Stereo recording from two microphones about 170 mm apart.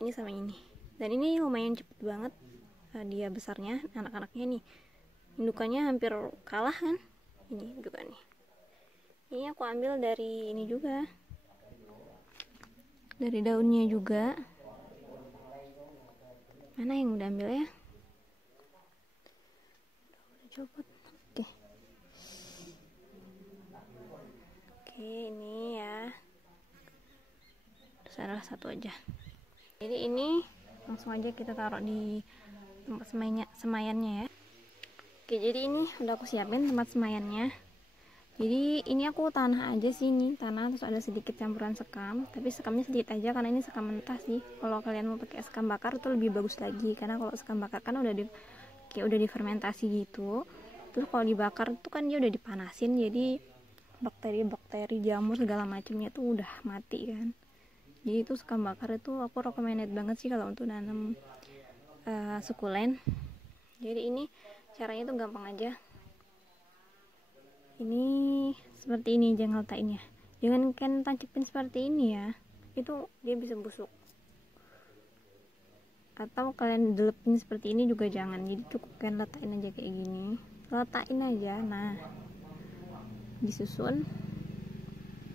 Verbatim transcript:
ini sama ini. Dan ini lumayan cepet banget uh, dia besarnya. Anak-anaknya nih indukannya hampir kalah kan, ini indukannya. Ini aku ambil dari ini juga, dari daunnya juga. Mana yang udah ambil ya? Udah copot. Oke. Oke, ini ya. Salah satu aja. Jadi ini langsung aja kita taruh di tempat semayanya, semayannya ya. Oke, jadi ini udah aku siapin tempat semayannya. Jadi ini aku tanah aja sih, ini tanah terus ada sedikit campuran sekam, tapi sekamnya sedikit aja karena ini sekam mentah sih. Kalau kalian mau pakai sekam bakar itu lebih bagus lagi, karena kalau sekam bakar kan udah di kayak udah difermentasi gitu. Terus kalau dibakar itu kan dia udah dipanasin, jadi bakteri-bakteri jamur segala macamnya tuh udah mati kan. Jadi itu sekam bakar itu aku recommended banget sih kalau untuk nanam uh, sukulen. Jadi ini caranya tuh gampang aja. Ini seperti ini jangan letakin ya. Jangan kan tancapin seperti ini ya. Itu dia bisa busuk. Atau kalian delepin seperti ini juga jangan. Jadi cukup kan letakin aja kayak gini. Letakin aja. Nah, disusun.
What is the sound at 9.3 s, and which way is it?
Speech, 5° right (ahead or behind).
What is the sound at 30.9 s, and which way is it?
A woman's voice, 20° left (ahead or behind).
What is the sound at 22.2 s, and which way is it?
Snort, 25° left (ahead or behind).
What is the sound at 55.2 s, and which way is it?
Speech, centre (ahead or behind).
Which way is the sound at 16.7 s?
Centre (ahead or behind).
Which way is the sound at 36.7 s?
5° left (ahead or behind).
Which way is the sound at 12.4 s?
15° left (ahead or behind).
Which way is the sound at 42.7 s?
5° left (ahead or behind).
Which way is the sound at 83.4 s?
20° left (ahead or behind).